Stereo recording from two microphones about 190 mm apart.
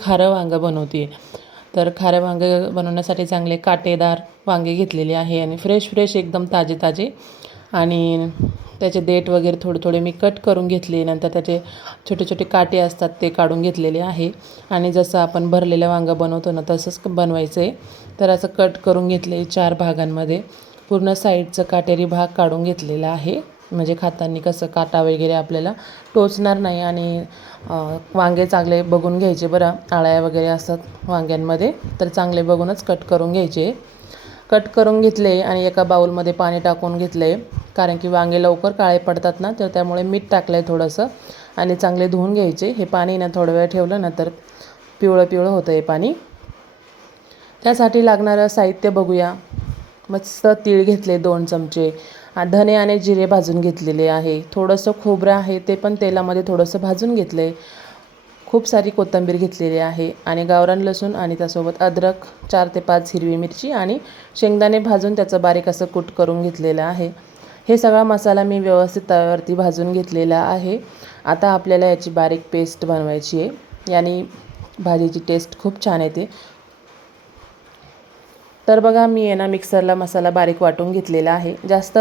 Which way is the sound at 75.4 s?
Centre (ahead or behind).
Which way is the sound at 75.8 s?
25° right (ahead or behind).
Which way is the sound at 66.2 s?
20° right (ahead or behind).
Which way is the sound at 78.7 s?
20° right (ahead or behind).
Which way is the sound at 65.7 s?
Centre (ahead or behind).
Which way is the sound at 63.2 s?
20° right (ahead or behind).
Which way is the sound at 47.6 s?
25° right (ahead or behind).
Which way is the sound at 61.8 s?
20° right (ahead or behind).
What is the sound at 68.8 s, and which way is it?
A woman's voice, 5° left (ahead or behind).